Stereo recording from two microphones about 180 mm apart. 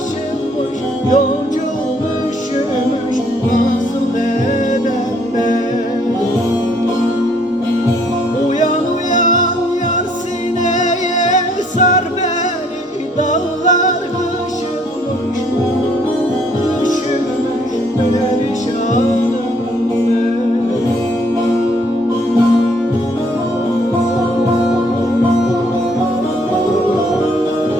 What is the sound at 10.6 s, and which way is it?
Music, 45° left (ahead or behind).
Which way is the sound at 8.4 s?
45° left (ahead or behind).